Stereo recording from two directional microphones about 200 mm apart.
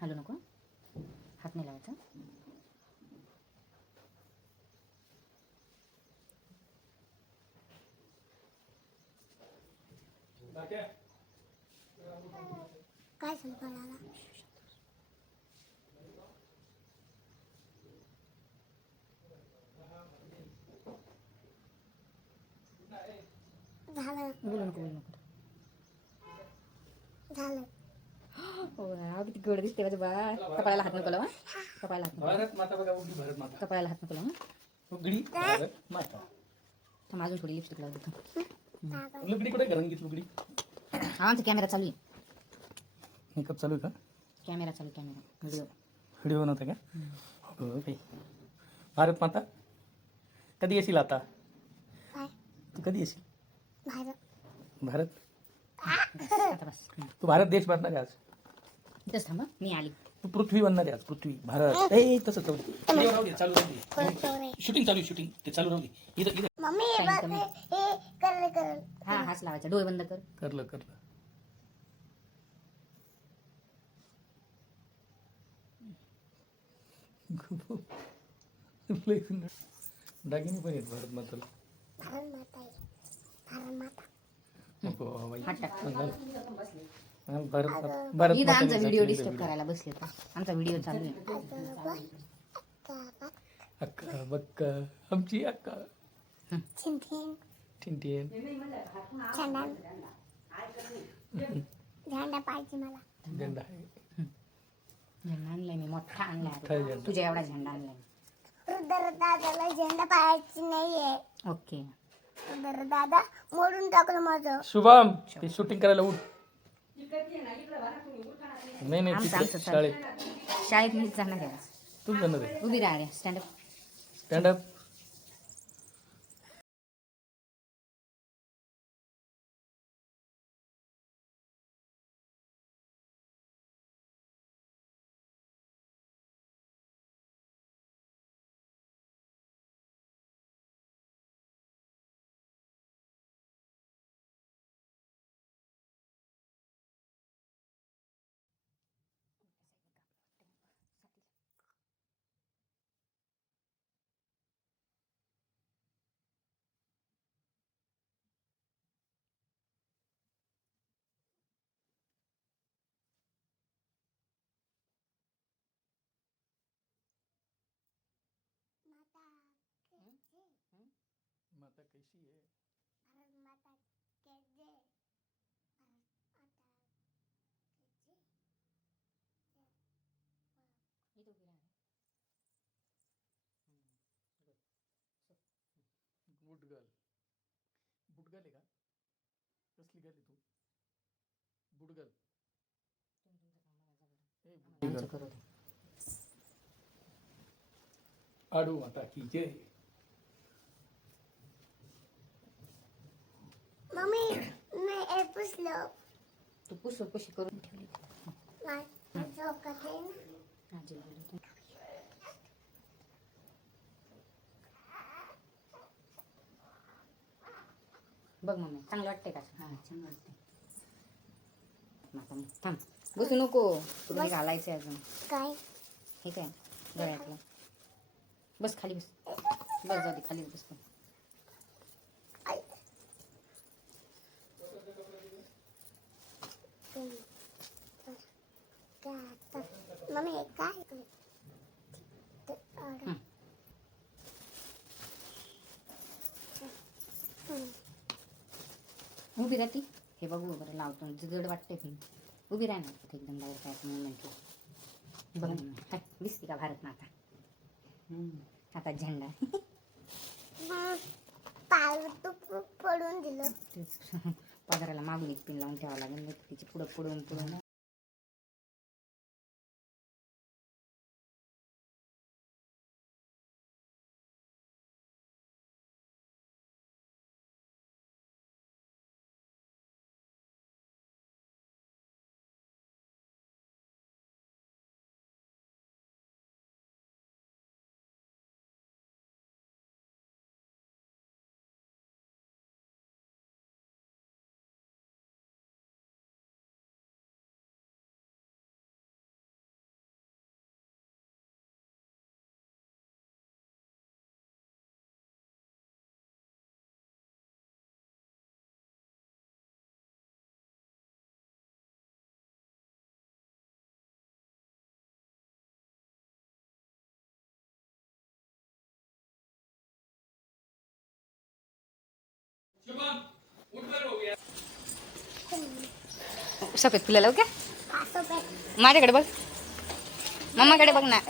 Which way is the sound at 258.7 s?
15° left (ahead or behind).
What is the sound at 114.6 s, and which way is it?
Speech, centre (ahead or behind).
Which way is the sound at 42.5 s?
20° left (ahead or behind).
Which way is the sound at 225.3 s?
10° right (ahead or behind).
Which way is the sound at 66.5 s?
5° right (ahead or behind).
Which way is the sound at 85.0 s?
10° left (ahead or behind).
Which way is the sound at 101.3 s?
5° right (ahead or behind).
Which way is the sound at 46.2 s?
15° right (ahead or behind).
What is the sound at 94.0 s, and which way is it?
A woman's voice, 15° right (ahead or behind).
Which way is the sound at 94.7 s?
5° right (ahead or behind).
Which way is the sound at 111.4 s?
10° left (ahead or behind).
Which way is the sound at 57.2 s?
15° right (ahead or behind).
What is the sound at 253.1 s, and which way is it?
Speech, 20° left (ahead or behind).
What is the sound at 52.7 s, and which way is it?
Speech, 15° right (ahead or behind).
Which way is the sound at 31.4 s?
Centre (ahead or behind).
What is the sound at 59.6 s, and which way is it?
Speech, 35° left (ahead or behind).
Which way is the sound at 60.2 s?
15° right (ahead or behind).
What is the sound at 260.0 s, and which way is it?
Wood, 25° left (ahead or behind).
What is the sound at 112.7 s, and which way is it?
A woman's voice, 15° right (ahead or behind).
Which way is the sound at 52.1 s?
5° right (ahead or behind).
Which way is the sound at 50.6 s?
10° right (ahead or behind).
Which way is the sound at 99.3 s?
10° right (ahead or behind).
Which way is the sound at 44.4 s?
20° left (ahead or behind).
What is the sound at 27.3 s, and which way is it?
Speech, 5° right (ahead or behind).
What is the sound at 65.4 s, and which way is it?
A woman's voice, 45° right (ahead or behind).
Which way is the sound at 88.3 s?
15° left (ahead or behind).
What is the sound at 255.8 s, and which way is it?
Speech, 15° left (ahead or behind).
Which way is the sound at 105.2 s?
Centre (ahead or behind).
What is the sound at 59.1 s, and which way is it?
A woman's voice, 15° left (ahead or behind).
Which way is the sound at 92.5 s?
20° right (ahead or behind).